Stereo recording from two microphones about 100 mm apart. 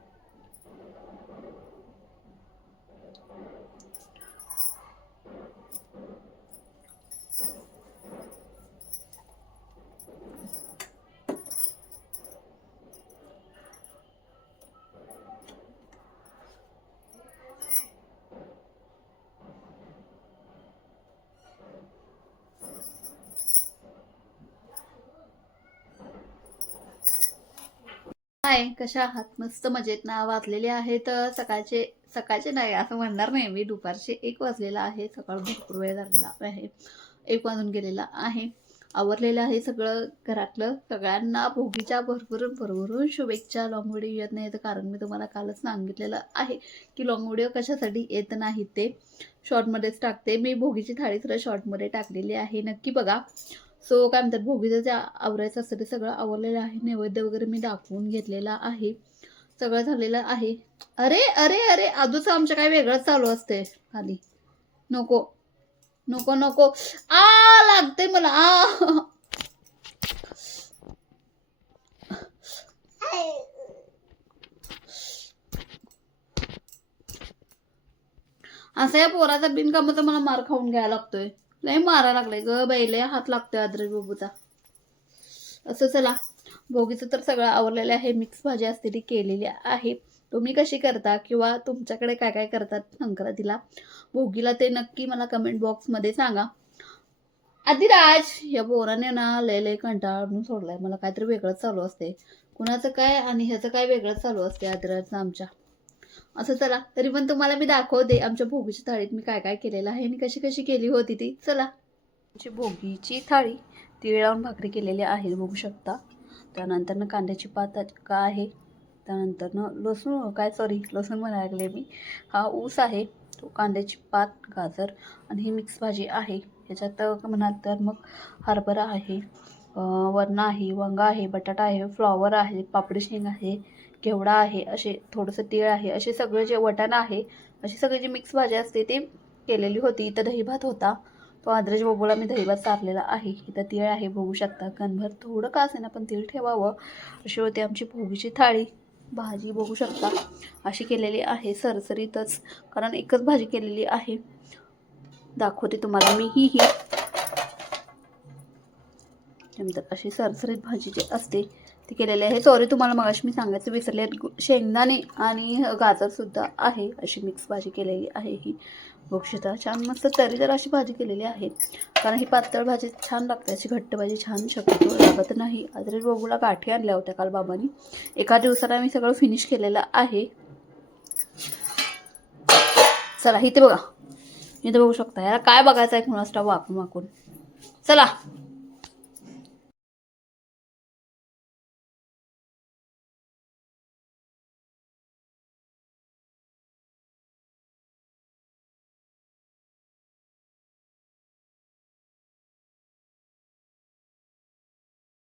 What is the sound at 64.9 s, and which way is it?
Speech, 35° right (ahead or behind).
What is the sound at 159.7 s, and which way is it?
A woman's voice, 25° right (ahead or behind).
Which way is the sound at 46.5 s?
35° right (ahead or behind).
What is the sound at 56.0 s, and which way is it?
Speech, 35° right (ahead or behind).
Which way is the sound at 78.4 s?
10° right (ahead or behind).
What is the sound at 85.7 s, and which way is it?
A woman's voice, 30° right (ahead or behind).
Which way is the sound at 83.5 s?
20° right (ahead or behind).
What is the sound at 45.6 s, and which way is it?
Speech, 20° right (ahead or behind).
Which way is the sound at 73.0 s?
25° left (ahead or behind).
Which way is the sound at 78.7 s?
25° right (ahead or behind).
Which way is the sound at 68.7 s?
25° right (ahead or behind).